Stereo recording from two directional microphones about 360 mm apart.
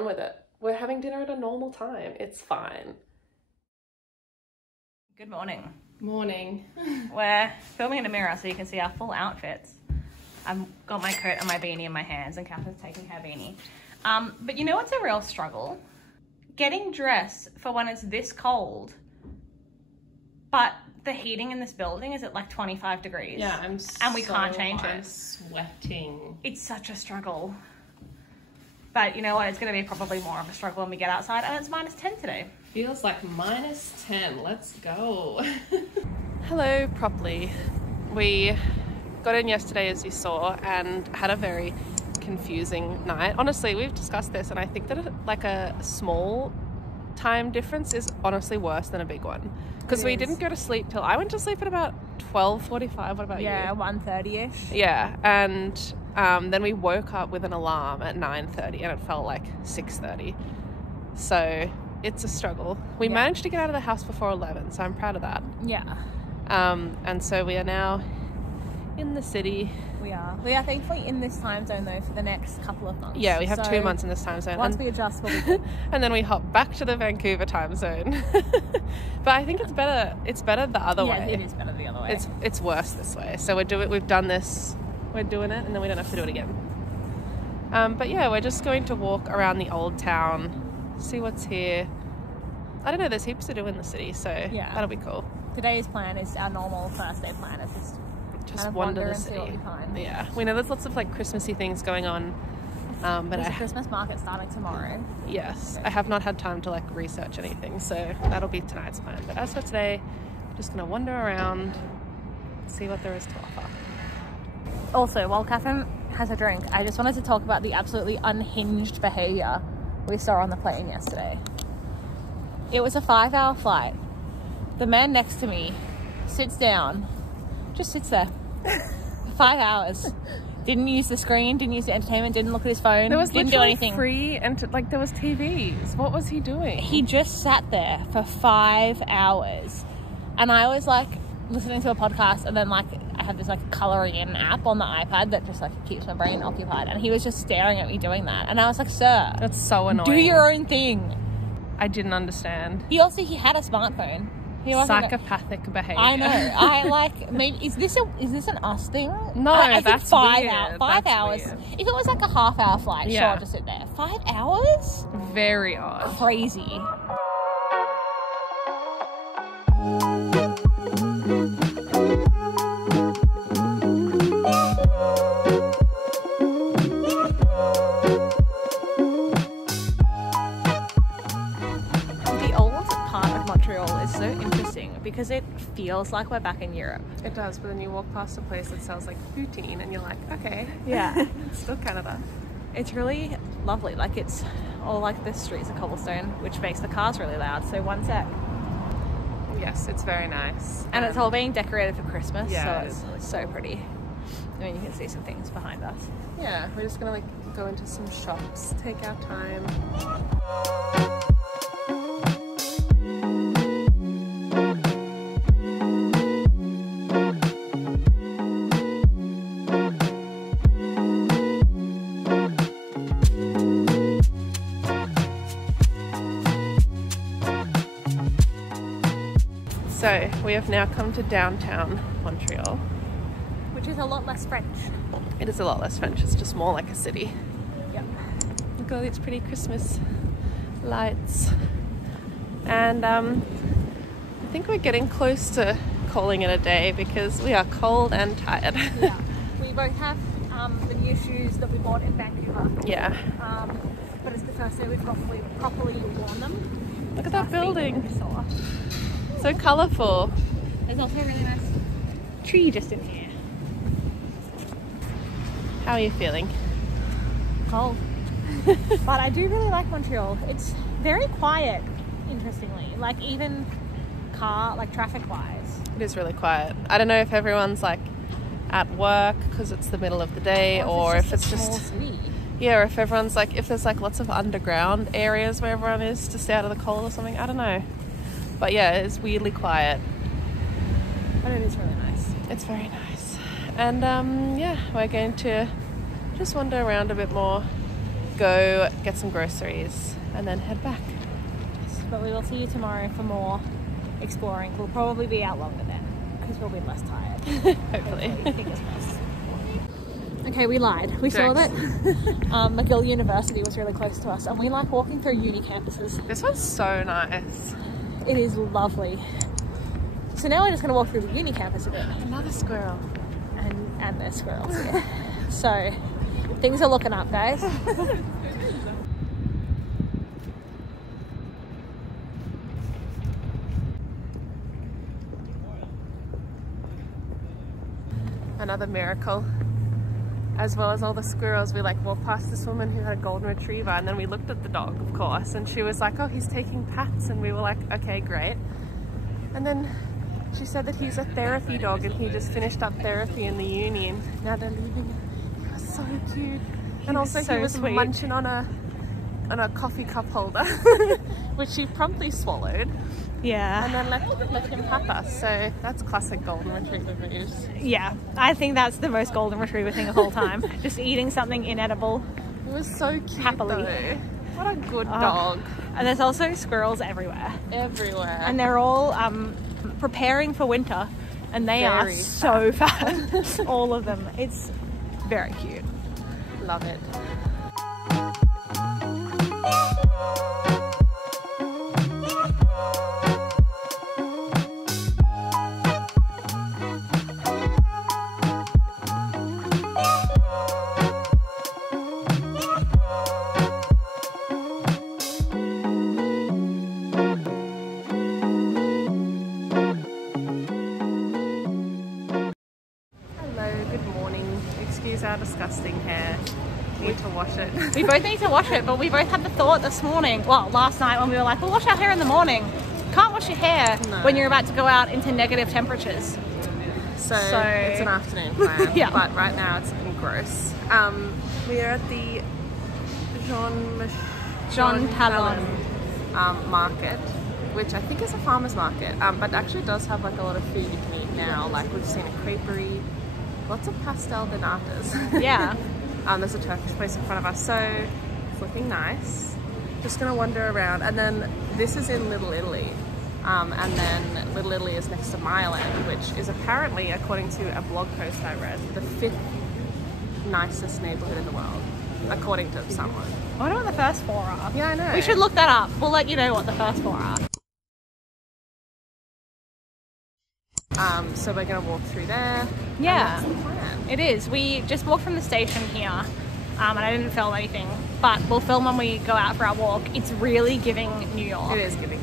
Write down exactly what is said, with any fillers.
with it. We're having dinner at a normal time. It's fine. Good morning. Morning. We're filming in a mirror so you can see our full outfits. I've got my coat and my beanie in my hands and Catherine's taking her beanie. Um, but you know what's a real struggle? Getting dressed for when it's this cold, but the heating in this building is at like twenty-five degrees. Yeah, I'm And we so can't change I'm it. sweating. It's such a struggle. But you know what? It's going to be probably more of a struggle when we get outside, and it's minus ten today. Feels like minus ten. Let's go. Hello, properly. We got in yesterday, as you saw, and had a very confusing night. Honestly, we've discussed this, and I think that a, like a small time difference is honestly worse than a big one. Because we didn't go to sleep till I went to sleep at about twelve forty-five. What about yeah, you? Yeah, one thirty-ish. Yeah, and um, then we woke up with an alarm at nine thirty, and it felt like six thirty. So it's a struggle. We yeah. managed to get out of the house before eleven, so I'm proud of that. Yeah. Um, and so we are now in the city. We are. We are thankfully in this time zone though for the next couple of months. Yeah, we have so two months in this time zone. Once and, we adjust, we'll be and then we hop back to the Vancouver time zone. But I think it's better. It's better the other yeah, way. Yeah, it is better the other way. It's it's worse this way. So we're doing. We've done this. We're doing it, and then we don't have to do it again. Um, but yeah, we're just going to walk around the old town, see what's here. I don't know. There's heaps to do in the city, so yeah. that'll be cool. Today's plan is our normal first day plan. It's just just kind of wander, wander the city. We yeah, we know there's lots of like Christmassy things going on. Um, but there's I, a Christmas market starting tomorrow. Yes, I have not had time to like research anything, so that'll be tonight's plan. But as for today, I'm just gonna wander around, see what there is to offer. Also, while Catherine has a drink, I just wanted to talk about the absolutely unhinged behaviour we saw on the plane yesterday. It was a five-hour flight. The man next to me sits down, just sits there for five hours. Didn't use the screen, didn't use the entertainment, didn't look at his phone, there was didn't do anything. Free and like there was T Vs. What was he doing? He just sat there for five hours, and I was like listening to a podcast, and then like I have this like colouring in app on the iPad that just like keeps my brain occupied, and he was just staring at me doing that, and I was like, "Sir, that's so annoying. Do your own thing." I didn't understand. He also he had a smartphone. He Psychopathic a, behavior. I know. I like. Maybe is this a is this an us thing? No, I, I that's think five weird. Hour, five that's hours. Weird. If it was like a half hour flight, yeah. sure, just sit there. Five hours? Very odd. Crazy. So interesting because it feels like we're back in Europe. It does, but then you walk past a place that sells like poutine and you're like, okay, yeah, it's still Canada. It's really lovely. Like it's all like the streets of cobblestone, which makes the cars really loud. So one sec. Yes, it's very nice. And um, it's all being decorated for Christmas, yeah, so it's really so cool. pretty. I mean, you can see some things behind us. Yeah, we're just gonna like go into some shops, take our time. So we have now come to downtown Montreal. Which is a lot less French. It is a lot less French, it's just more like a city. Yep. Look at all these pretty Christmas lights. And um, I think we're getting close to calling it a day because we are cold and tired. Yeah, we both have um, the new shoes that we bought in Vancouver. Yeah. Um, but it's the first day we've properly, properly worn them. Look at that building. So colourful. There's also a really nice tree just in here. How are you feeling? Cold. But I do really like Montreal. It's very quiet, interestingly. Like even car, like traffic wise. It is really quiet. I don't know if everyone's like at work because it's the middle of the day, or, or if it's just, if it's just yeah, or if everyone's like, if there's like lots of underground areas where everyone is to stay out of the cold or something. I don't know. But yeah, it's weirdly quiet. But it is really nice. It's very nice. And um, yeah, we're going to just wander around a bit more, go get some groceries, and then head back. But we will see you tomorrow for more exploring. We'll probably be out longer then because we'll be less tired. Hopefully. Fingers crossed. Okay, we lied. We Jokes. saw that um, McGill University was really close to us, and we like walking through uni campuses. This one's so nice. It is lovely. So now we're just going to walk through the uni campus a bit. Another squirrel. And, and there's squirrels here. So things are looking up, guys. Another miracle. As well as all the squirrels, we like walked past this woman who had a golden retriever, and then we looked at the dog, of course, and she was like, oh, he's taking pats, and we were like, okay, great. And then she said that he's a therapy dog and he just finished up therapy in the uni and now they're leaving. He was so cute. And also so he was sweet. munching on a on a coffee cup holder, which he promptly swallowed. Yeah. And then let, let him pat us. So that's classic golden retriever moves. Yeah. I think that's the most golden retriever thing the whole time. Just eating something inedible. It was so cute happily. Though. What a good oh. dog. And there's also squirrels everywhere. Everywhere. And they're all um, preparing for winter. And they very are so fat. fat. All of them. It's very cute. Love it. Our disgusting hair. We need to wash it. We both need to wash it, but we both had the thought this morning, well last night, when we were like, we'll wash our hair in the morning. Can't wash your hair no. when you're about to go out into negative temperatures. So, so it's an afternoon plan. Yeah. But right now it's looking gross. Um, we are at the Jean, Mich Jean Talon um, market, which I think is a farmer's market, um, but actually does have like a lot of food you can eat now. Like we've seen a creperie, lots of pastel de natas. Yeah. um, there's a Turkish place in front of us, so it's looking nice. Just gonna wander around, and then this is in Little Italy, um, and then Little Italy is next to Mile End, which is apparently, according to a blog post I read, the fifth nicest neighborhood in the world, according to someone. I wonder what the first four are. Yeah, I know. We should look that up. We'll let you know what the first four are. Um, so we're going to walk through there. Yeah, that's the plan. It is. We just walked from the station here, um, and I didn't film anything, but we'll film when we go out for our walk. It's really giving New York. It is giving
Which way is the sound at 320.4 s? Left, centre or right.
Centre.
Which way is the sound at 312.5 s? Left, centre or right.
Centre.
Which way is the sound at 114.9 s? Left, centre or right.
Centre.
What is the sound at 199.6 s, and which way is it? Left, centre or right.
A woman's voice, centre.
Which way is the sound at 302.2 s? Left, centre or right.
Centre.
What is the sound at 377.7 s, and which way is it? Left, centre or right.
A woman's voice, centre.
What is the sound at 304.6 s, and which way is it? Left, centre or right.
Speech, centre.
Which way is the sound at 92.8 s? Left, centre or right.
Centre.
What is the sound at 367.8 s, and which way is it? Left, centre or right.
A woman's voice, centre.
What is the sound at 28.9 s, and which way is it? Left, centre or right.
Speech, centre.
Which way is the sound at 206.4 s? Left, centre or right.
Centre.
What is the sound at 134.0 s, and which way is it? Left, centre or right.
Speech, centre.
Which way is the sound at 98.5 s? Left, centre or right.
Centre.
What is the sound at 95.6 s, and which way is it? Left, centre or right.
A woman's voice, centre.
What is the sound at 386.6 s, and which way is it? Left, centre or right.
Speech, centre.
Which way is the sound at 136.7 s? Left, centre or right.
Centre.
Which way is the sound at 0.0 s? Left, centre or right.
Centre.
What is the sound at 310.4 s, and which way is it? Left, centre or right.
Speech, centre.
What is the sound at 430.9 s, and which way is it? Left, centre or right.
Speech, centre.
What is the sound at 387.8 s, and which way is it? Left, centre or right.
Music, centre.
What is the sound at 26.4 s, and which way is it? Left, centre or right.
Speech, centre.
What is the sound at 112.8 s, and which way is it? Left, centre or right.
A woman's voice, centre.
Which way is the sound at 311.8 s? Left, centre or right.
Centre.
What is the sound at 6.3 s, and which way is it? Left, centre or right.
Speech, left.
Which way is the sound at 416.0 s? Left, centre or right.
Centre.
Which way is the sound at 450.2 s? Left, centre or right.
Centre.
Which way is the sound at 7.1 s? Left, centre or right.
Centre.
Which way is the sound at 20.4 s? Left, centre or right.
Centre.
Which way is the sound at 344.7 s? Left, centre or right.
Centre.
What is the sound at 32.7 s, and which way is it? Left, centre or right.
A woman's voice, centre.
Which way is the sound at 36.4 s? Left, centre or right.
Centre.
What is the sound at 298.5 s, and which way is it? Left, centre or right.
Speech, centre.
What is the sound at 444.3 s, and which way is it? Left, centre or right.
Speech, centre.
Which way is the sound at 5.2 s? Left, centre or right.
Centre.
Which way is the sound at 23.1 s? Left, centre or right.
Centre.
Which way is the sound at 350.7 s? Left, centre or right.
Centre.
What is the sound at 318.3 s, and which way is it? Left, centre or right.
Speech, centre.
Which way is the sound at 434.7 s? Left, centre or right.
Centre.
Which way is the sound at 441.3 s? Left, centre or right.
Centre.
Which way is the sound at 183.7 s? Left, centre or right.
Centre.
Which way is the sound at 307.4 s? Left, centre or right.
Centre.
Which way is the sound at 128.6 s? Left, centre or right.
Centre.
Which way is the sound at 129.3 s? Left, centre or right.
Centre.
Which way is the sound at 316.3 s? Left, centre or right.
Centre.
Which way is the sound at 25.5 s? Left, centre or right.
Left.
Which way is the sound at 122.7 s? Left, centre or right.
Centre.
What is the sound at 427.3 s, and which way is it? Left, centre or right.
Speech, centre.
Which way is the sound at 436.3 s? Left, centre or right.
Centre.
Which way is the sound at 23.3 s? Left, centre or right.
Centre.